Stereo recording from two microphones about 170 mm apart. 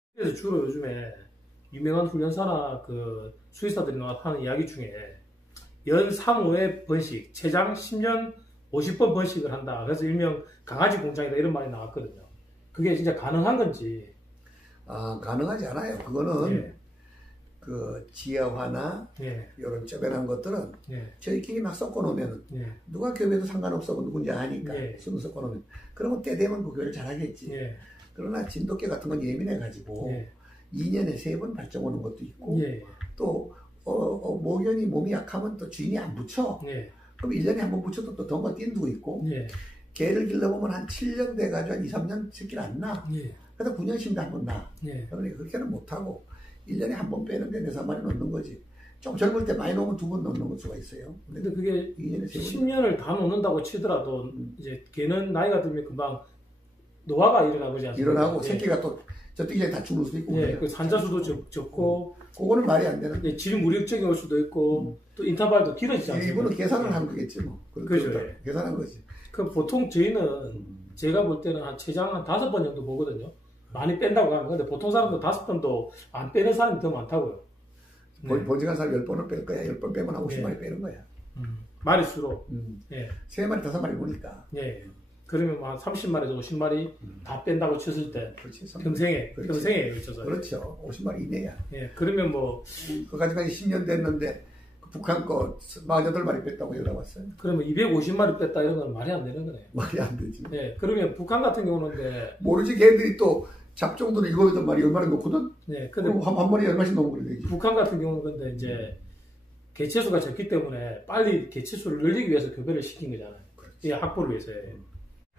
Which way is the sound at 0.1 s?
20° left (ahead or behind).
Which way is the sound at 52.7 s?
20° left (ahead or behind).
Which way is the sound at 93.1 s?
10° right (ahead or behind).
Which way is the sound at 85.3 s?
15° left (ahead or behind).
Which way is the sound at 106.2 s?
5° right (ahead or behind).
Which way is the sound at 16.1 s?
25° right (ahead or behind).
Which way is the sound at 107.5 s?
20° left (ahead or behind).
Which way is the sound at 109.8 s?
15° left (ahead or behind).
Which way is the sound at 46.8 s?
5° right (ahead or behind).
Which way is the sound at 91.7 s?
20° left (ahead or behind).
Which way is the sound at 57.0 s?
15° left (ahead or behind).